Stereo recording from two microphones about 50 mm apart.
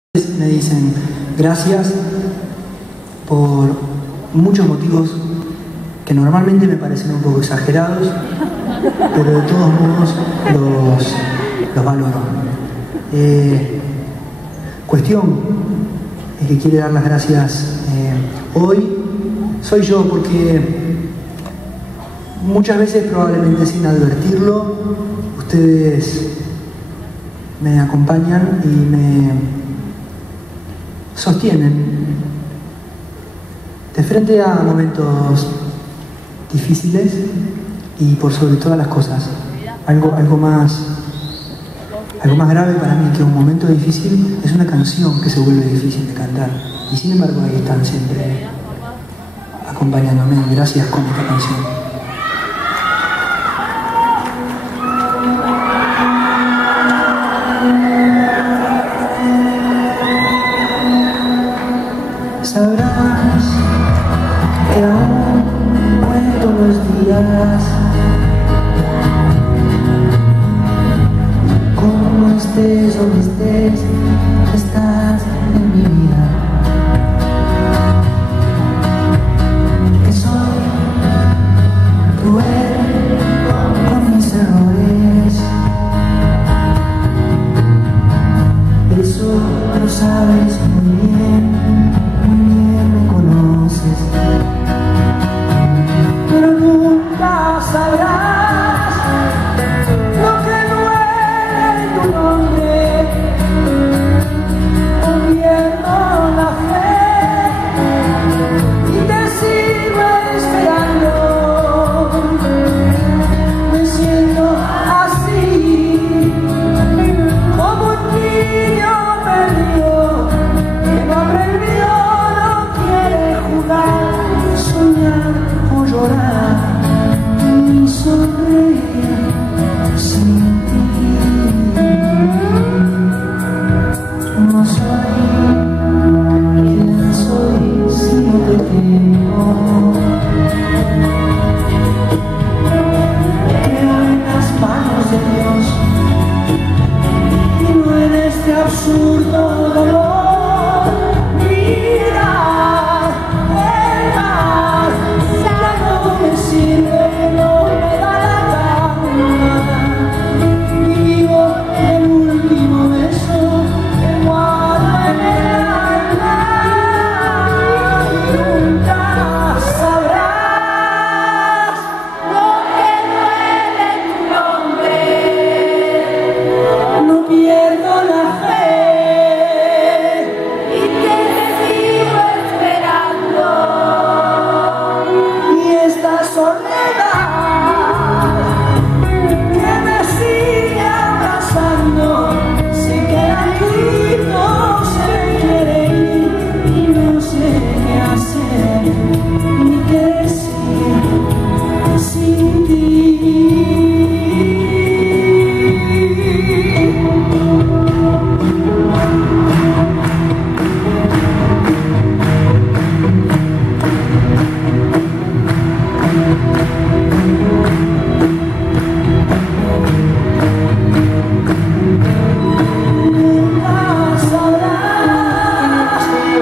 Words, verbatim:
Me dicen gracias por muchos motivos que normalmente me parecen un poco exagerados, pero de todos modos los, los valoro. Eh, cuestión es que quiere dar las gracias eh, hoy soy yo, porque muchas veces, probablemente sin advertirlo, ustedes me acompañan y me sostienen de frente a momentos difíciles y por sobre todas las cosas. Algo, algo más algo más grave para mí que un momento difícil es una canción que se vuelve difícil de cantar, y sin embargo ahí están siempre acompañándome. Gracias con esta canción. Sabrás que aún cuento los días como estés donde estés, estás en mi vida. Que soy cruel con mis errores, eso lo sabes muy bien. Pero nunca sabrás lo que duele en tu nombre, hundiendo la fe, y te sigo esperando. Me siento así, como un niño perdido que no aprendió, no quiere jugar, soñar o llorar y sonreír sin ti. No soy quien soy si no te tengo. Creo en las manos de Dios y no en este absurdo dolor. Mira,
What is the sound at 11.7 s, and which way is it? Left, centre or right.
A man's voice, centre.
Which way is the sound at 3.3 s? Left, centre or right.
Left.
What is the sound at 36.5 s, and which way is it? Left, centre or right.
Speech, centre.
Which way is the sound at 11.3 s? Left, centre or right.
Centre.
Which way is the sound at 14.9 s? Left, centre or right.
Centre.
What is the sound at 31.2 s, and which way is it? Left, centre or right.
Speech, centre.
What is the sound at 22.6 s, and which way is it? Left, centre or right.
Speech, centre.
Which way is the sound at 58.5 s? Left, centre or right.
Centre.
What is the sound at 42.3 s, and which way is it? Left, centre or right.
A woman's voice, centre.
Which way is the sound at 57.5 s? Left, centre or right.
Centre.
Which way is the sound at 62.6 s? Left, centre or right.
Centre.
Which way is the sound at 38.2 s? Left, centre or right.
Left.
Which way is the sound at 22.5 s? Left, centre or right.
Centre.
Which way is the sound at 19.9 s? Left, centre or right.
Centre.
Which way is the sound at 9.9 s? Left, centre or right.
Centre.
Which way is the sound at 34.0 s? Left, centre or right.
Centre.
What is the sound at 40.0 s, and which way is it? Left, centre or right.
Speech, centre.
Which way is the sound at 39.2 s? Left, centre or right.
Centre.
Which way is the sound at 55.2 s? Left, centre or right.
Centre.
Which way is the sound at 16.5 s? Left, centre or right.
Left.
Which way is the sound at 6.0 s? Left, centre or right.
Centre.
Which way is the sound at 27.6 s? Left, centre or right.
Centre.